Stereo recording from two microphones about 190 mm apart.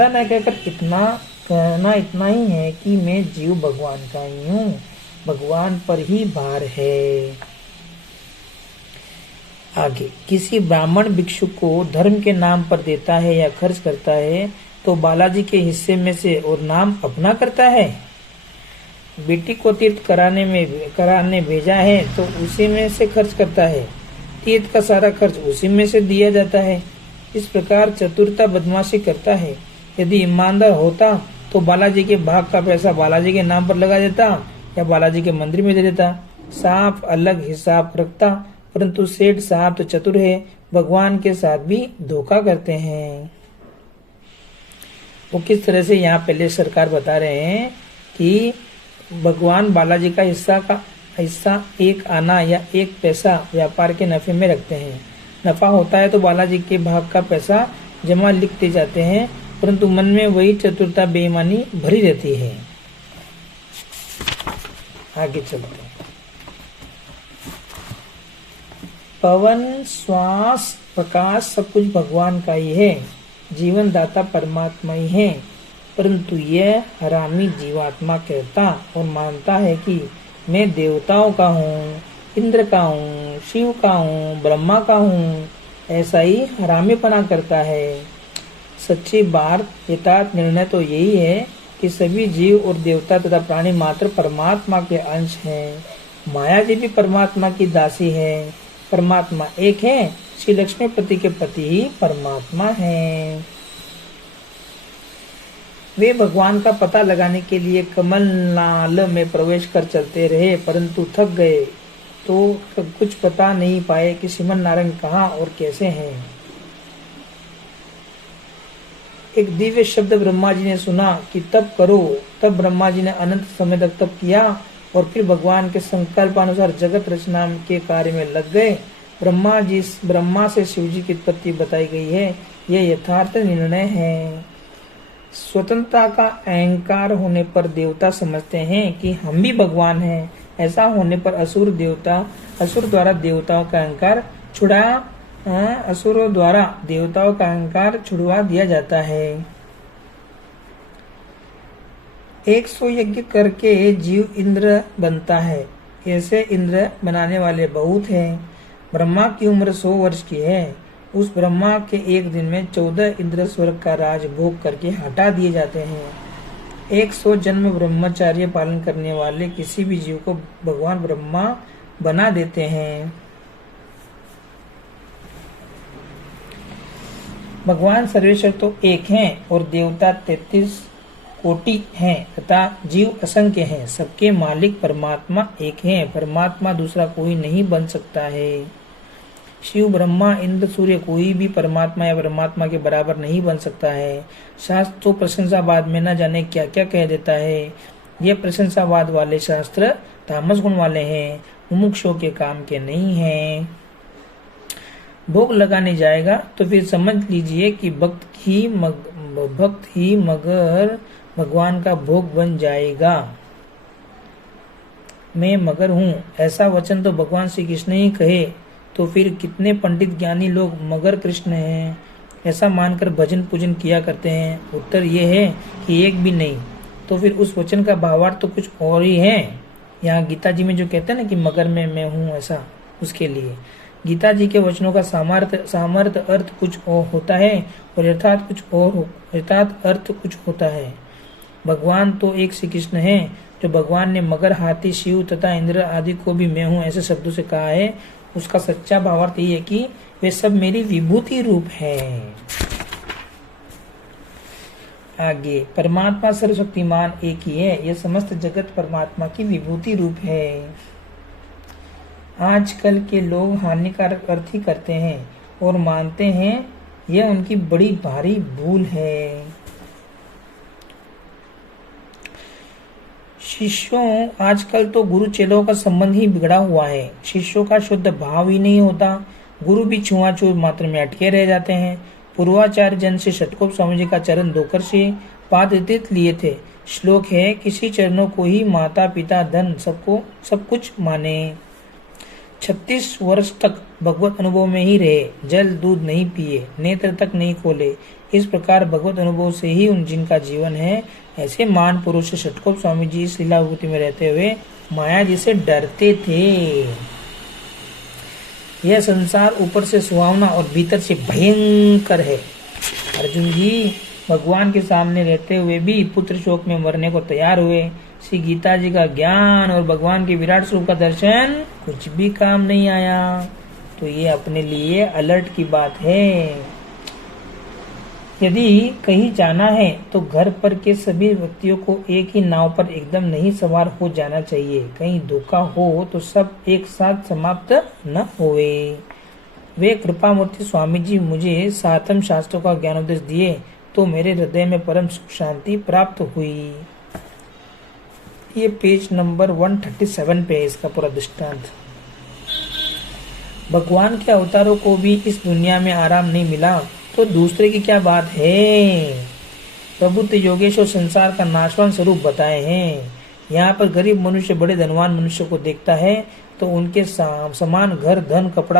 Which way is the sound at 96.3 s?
45° left (ahead or behind).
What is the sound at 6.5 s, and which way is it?
Speech, 45° left (ahead or behind).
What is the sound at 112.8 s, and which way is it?
Speech, 50° left (ahead or behind).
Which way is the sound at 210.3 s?
45° left (ahead or behind).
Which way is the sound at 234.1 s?
45° left (ahead or behind).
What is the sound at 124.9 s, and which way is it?
Speech, 50° left (ahead or behind).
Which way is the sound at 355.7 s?
50° left (ahead or behind).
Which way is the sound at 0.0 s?
40° left (ahead or behind).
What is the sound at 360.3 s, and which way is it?
Speech, 50° left (ahead or behind).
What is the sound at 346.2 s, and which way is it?
Speech, 45° left (ahead or behind).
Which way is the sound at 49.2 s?
45° left (ahead or behind).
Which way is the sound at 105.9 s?
45° left (ahead or behind).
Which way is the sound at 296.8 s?
50° left (ahead or behind).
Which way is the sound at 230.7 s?
45° left (ahead or behind).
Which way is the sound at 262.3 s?
50° left (ahead or behind).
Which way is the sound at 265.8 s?
50° left (ahead or behind).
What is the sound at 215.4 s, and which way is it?
A man's voice, 50° left (ahead or behind).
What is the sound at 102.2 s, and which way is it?
Speech, 40° left (ahead or behind).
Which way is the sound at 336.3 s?
45° left (ahead or behind).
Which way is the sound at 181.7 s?
55° left (ahead or behind).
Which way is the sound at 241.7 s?
45° left (ahead or behind).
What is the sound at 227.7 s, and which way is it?
A man's voice, 45° left (ahead or behind).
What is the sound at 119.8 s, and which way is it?
Speech, 50° left (ahead or behind).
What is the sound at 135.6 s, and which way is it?
Speech, 45° left (ahead or behind).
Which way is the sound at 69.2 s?
40° left (ahead or behind).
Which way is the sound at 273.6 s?
45° left (ahead or behind).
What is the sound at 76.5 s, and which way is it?
Speech, 45° left (ahead or behind).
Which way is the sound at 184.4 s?
45° left (ahead or behind).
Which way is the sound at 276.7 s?
45° left (ahead or behind).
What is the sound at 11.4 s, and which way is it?
Speech, 35° left (ahead or behind).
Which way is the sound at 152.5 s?
50° left (ahead or behind).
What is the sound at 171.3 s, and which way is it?
Speech, 50° left (ahead or behind).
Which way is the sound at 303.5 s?
50° left (ahead or behind).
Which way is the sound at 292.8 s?
45° left (ahead or behind).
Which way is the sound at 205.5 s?
45° left (ahead or behind).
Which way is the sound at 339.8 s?
45° left (ahead or behind).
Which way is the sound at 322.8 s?
50° left (ahead or behind).